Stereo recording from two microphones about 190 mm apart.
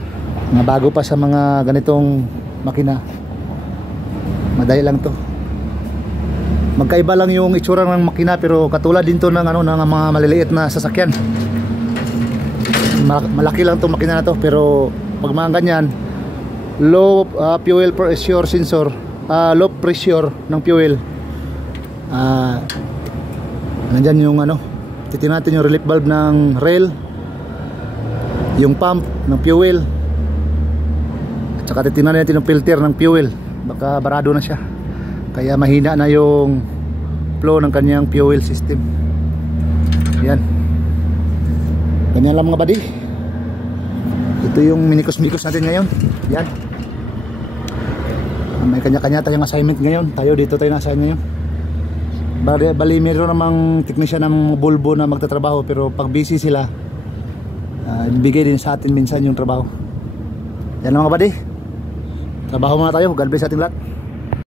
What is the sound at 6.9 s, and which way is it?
Speech, 15° right (ahead or behind).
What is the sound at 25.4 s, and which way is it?
Speech, 15° right (ahead or behind).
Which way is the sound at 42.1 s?
35° right (ahead or behind).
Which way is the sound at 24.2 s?
35° right (ahead or behind).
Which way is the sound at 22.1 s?
10° right (ahead or behind).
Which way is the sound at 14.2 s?
15° right (ahead or behind).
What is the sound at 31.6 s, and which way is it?
Speech, 10° right (ahead or behind).